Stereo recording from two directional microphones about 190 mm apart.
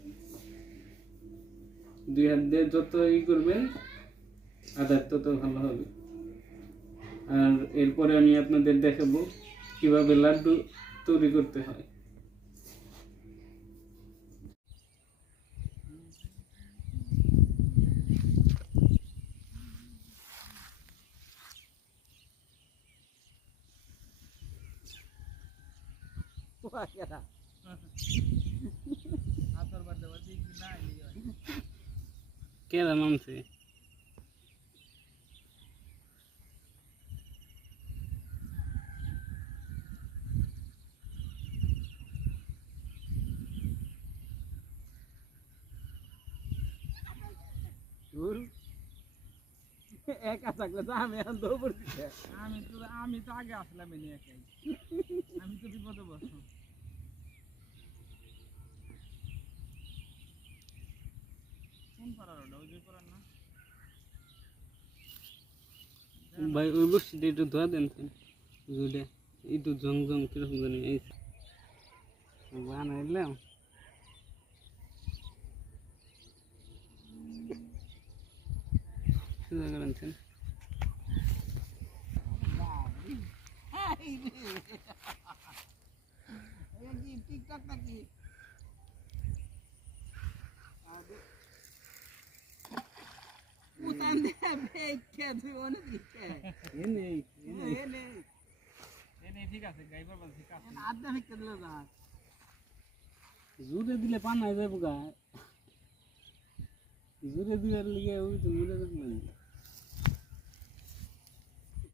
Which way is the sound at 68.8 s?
10° left (ahead or behind).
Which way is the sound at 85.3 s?
5° right (ahead or behind).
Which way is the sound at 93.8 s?
60° right (ahead or behind).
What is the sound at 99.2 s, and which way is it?
Speech, 50° left (ahead or behind).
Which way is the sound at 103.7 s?
10° left (ahead or behind).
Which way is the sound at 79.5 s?
5° right (ahead or behind).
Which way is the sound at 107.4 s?
15° left (ahead or behind).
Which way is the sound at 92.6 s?
5° left (ahead or behind).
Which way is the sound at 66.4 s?
Centre (ahead or behind).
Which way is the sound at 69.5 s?
Centre (ahead or behind).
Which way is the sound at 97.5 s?
55° right (ahead or behind).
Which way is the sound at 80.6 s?
Centre (ahead or behind).